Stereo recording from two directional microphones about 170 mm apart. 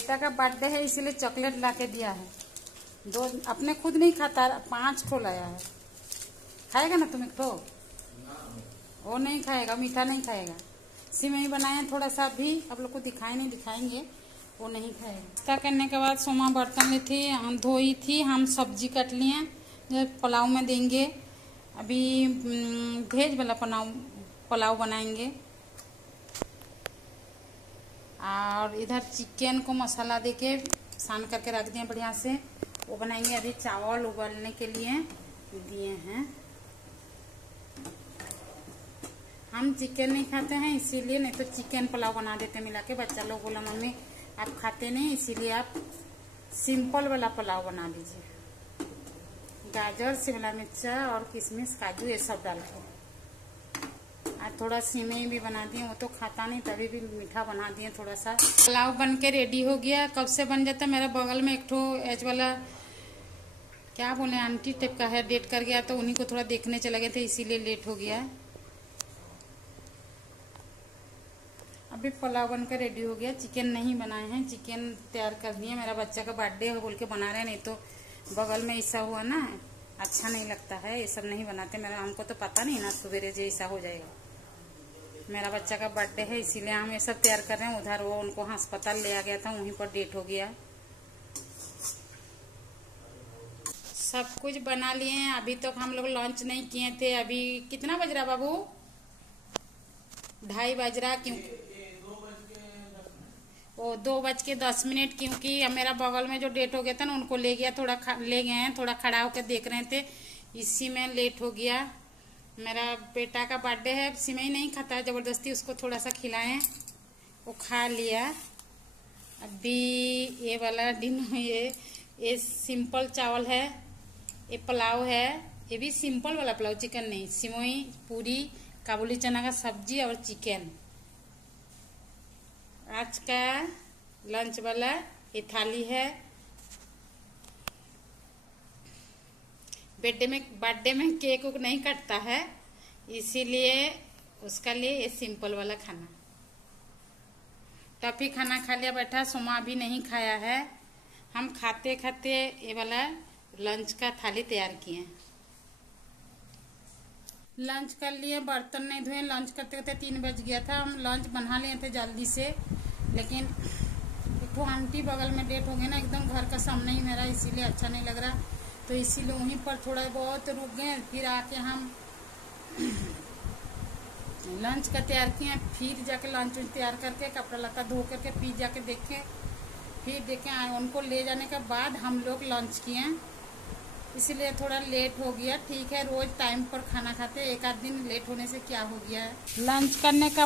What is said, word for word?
बेटा का बर्थडे है इसलिए चॉकलेट ला के दिया है। दो अपने खुद नहीं खाता, पांच ठो लाया है। खाएगा ना तुम एक ठो? वो नहीं खाएगा, मीठा नहीं खाएगा। सिमई बनाए थोड़ा सा भी, आप लोग को दिखाए नहीं दिखाएंगे, वो नहीं खाएगा। नाश्ता करने के बाद सोमा बर्तन ली थी, हम धोई थी, हम सब्जी कट लिए जो पुलाव में देंगे। अभी भेज वाला पुलाव पुलाव बनाएंगे। और इधर चिकन को मसाला देके सान करके रख दिए बढ़िया से, वो बनाएंगे। अभी चावल उबालने के लिए दिए हैं। हम चिकन नहीं खाते हैं इसीलिए, नहीं तो चिकन पुलाव बना देते मिला के। बच्चा लोग बोला मम्मी आप खाते नहीं, इसीलिए आप सिंपल वाला पुलाव बना लीजिए। गाजर, शिमला मिर्चा और किशमिश, काजू ये सब डाल के। आज थोड़ा सिमई भी बना दिए, वो तो खाता नहीं, तभी भी मीठा बना दिए थोड़ा सा। पुलाव बन के रेडी हो गया। कब से बन जाता, मेरे बगल में एक ठो एज वाला क्या बोले आंटी टाइप का है, डेट कर गया तो उन्हीं को थोड़ा देखने चले गए थे, इसीलिए लेट हो गया। अभी पुलाव बनकर रेडी हो गया। चिकन नहीं बनाए हैं, चिकन तैयार कर दिए। मेरा बच्चा का बर्थडे है बोल के बना रहे, नहीं तो बगल में ऐसा हुआ ना अच्छा नहीं लगता है, ये सब नहीं बनाते। मेरा हमको तो पता नहीं ना सवेरे जो ऐसा हो जाएगा। मेरा बच्चा का बर्थडे है इसीलिए हम ये सब तैयार कर रहे हैं। उधर वो उनको अस्पताल ले आ गया था, वहीं पर डेट हो गया। सब कुछ बना लिए हैं। अभी तक तो हम लोग लंच नहीं किए थे। अभी कितना बज रहा बाबू? ढाई बज रहा। क्यों वो दो बज के दस मिनट क्योंकि मेरा बगल में जो डेट हो गया था ना, उनको ले गया, थोड़ा ले गए हैं, थोड़ा खड़ा होकर देख रहे थे, इसी में लेट हो गया। मेरा बेटा का बर्थडे है, सिमई नहीं खाता है, जबरदस्ती उसको थोड़ा सा खिलाएं, वो खा लिया। अभी ये वाला डिनर, ये ये सिंपल चावल है, ये पुलाव है, ये भी सिंपल वाला पुलाव, चिकन नहीं, सिमई, पूरी, काबुली चना का सब्जी और चिकन। आज का लंच वाला ये थाली है। बर्थडे में बर्थडे में केक उक नहीं कटता है, इसीलिए उसका लिए ये सिंपल वाला खाना। टफी खाना खा लिया बैठा, सोमा अभी नहीं खाया है। हम खाते खाते ये वाला लंच का थाली तैयार किए। लंच कर लिए, बर्तन नहीं धोए। लंच करते करते तीन बज गया था। हम लंच बना लिए थे जल्दी से, लेकिन एक तो आंटी बगल में डेट हो गई ना, एकदम घर का सामने ही मेरा, इसीलिए अच्छा नहीं लग रहा, तो इसीलिए वहीं पर थोड़ा बहुत रुक गए। फिर आके हम लंच का तैयार किए। फिर जाके लंच तैयार करके कपड़ा लत्ता धो करके फिर जाके देखे, फिर देखे आए। उनको ले जाने के बाद हम लोग लंच किए, इसीलिए थोड़ा लेट हो गया। ठीक है, रोज टाइम पर खाना खाते, एक आध दिन लेट होने से क्या हो गया है। लंच करने का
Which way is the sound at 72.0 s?
10° left (ahead or behind).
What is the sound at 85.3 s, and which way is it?
A woman's voice, 10° left (ahead or behind).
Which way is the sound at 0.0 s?
15° left (ahead or behind).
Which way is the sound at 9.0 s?
20° left (ahead or behind).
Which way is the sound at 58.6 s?
Centre (ahead or behind).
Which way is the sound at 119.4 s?
Centre (ahead or behind).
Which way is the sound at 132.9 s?
5° left (ahead or behind).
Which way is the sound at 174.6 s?
10° right (ahead or behind).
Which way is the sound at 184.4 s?
10° right (ahead or behind).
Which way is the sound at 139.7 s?
Centre (ahead or behind).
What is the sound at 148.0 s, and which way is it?
A woman's voice, 5° right (ahead or behind).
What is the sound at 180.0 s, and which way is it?
Speech, 10° right (ahead or behind).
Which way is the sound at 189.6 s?
5° left (ahead or behind).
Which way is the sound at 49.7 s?
10° left (ahead or behind).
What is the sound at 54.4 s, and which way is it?
A woman's voice, 15° left (ahead or behind).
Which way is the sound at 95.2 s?
5° right (ahead or behind).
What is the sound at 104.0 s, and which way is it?
A woman's voice, 5° right (ahead or behind).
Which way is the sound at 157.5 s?
10° right (ahead or behind).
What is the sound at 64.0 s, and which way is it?
A woman's voice, 10° right (ahead or behind).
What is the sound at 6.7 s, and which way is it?
A woman's voice, 15° left (ahead or behind).